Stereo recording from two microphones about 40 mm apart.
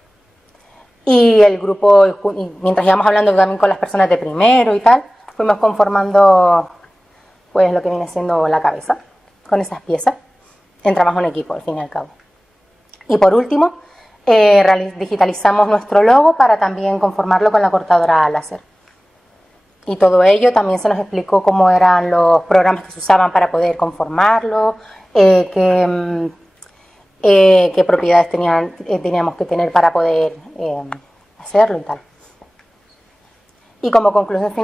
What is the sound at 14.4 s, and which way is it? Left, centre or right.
A woman's voice, centre.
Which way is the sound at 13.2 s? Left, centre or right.
Centre.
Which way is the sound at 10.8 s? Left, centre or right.
Left.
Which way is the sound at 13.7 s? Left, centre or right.
Centre.